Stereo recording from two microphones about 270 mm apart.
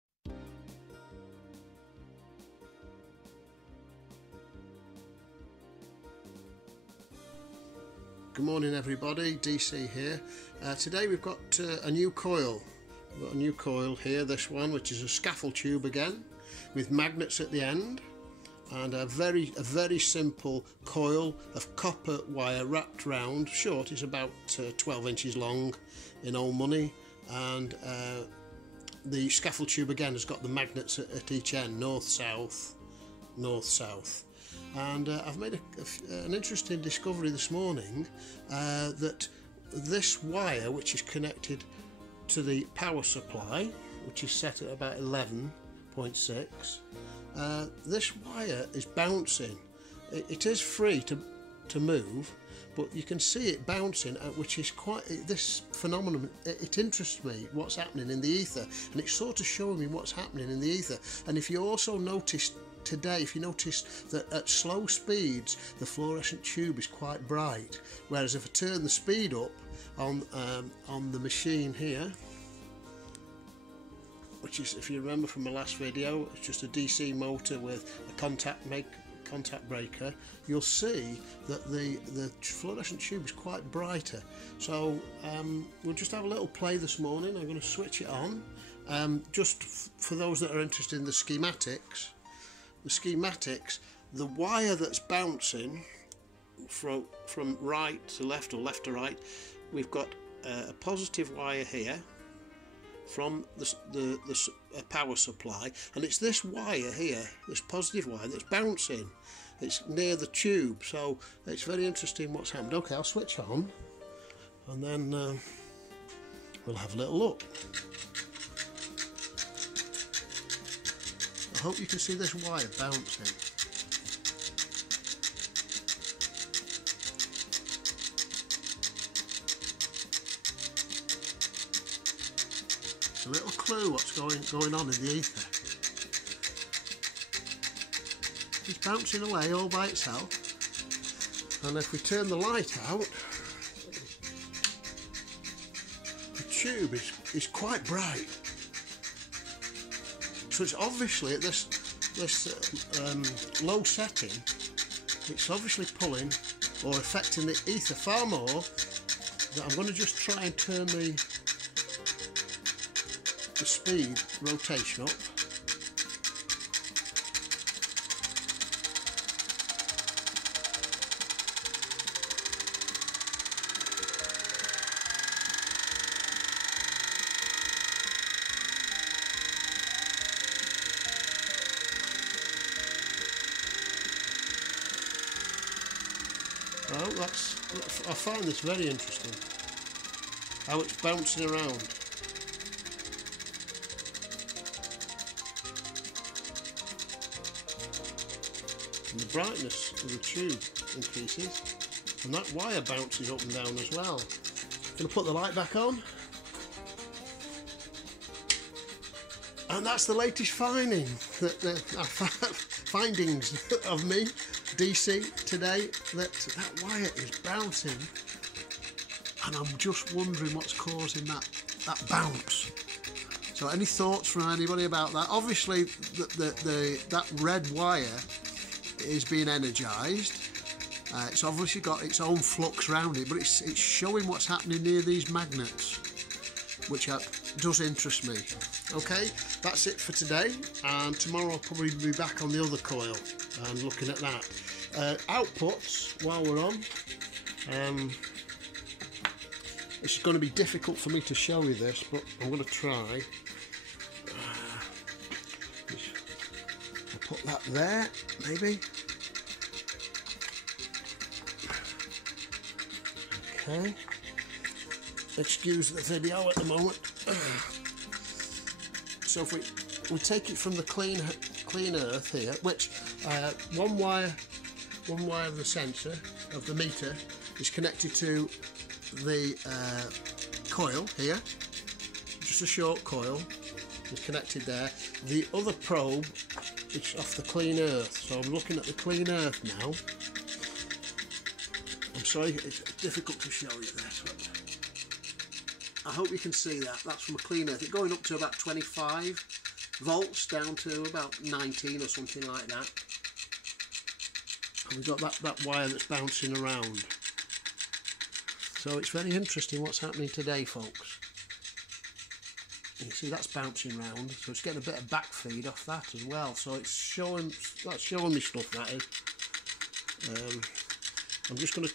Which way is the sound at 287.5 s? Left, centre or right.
Centre.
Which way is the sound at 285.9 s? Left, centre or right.
Centre.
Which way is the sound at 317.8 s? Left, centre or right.
Centre.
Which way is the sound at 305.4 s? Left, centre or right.
Centre.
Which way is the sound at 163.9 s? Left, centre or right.
Centre.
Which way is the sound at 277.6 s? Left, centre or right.
Centre.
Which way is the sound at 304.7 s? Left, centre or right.
Left.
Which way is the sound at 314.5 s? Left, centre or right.
Centre.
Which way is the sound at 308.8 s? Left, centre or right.
Centre.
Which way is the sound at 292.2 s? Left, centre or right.
Centre.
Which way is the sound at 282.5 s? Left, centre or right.
Centre.